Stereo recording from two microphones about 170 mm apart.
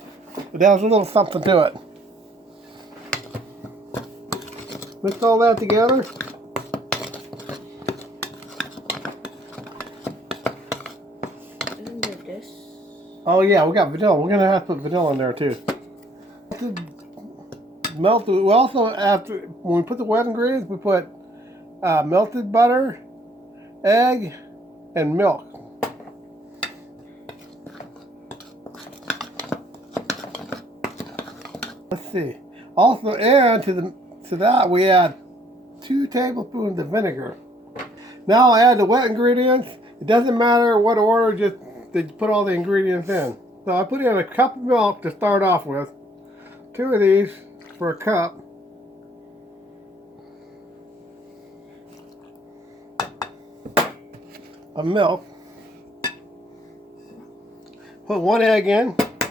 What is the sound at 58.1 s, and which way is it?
Speech, centre (ahead or behind).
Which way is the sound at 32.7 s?
30° right (ahead or behind).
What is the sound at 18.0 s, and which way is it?
Speech, 35° right (ahead or behind).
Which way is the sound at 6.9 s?
5° left (ahead or behind).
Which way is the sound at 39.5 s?
30° right (ahead or behind).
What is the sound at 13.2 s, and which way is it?
A man's voice, 15° right (ahead or behind).